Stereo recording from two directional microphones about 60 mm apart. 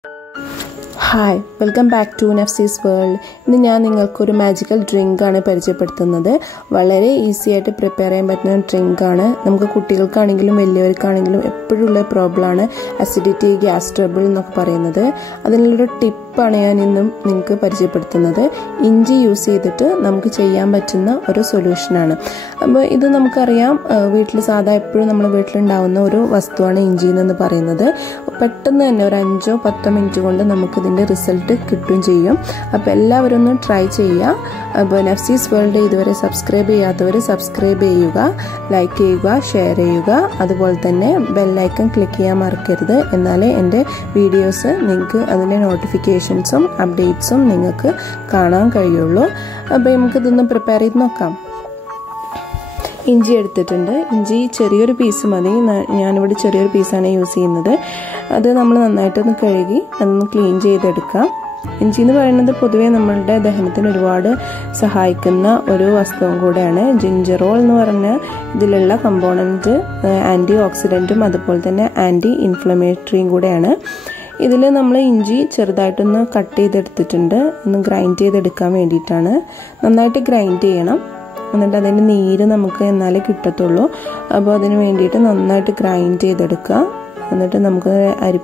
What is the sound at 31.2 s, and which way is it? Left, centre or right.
Speech, left.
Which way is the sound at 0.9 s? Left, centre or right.
Left.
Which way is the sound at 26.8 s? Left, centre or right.
Left.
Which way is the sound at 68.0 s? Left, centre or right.
Left.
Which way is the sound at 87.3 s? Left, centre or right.
Left.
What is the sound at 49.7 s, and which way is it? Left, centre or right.
Speech, left.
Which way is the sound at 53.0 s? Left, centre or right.
Left.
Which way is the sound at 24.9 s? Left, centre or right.
Left.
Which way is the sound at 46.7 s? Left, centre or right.
Left.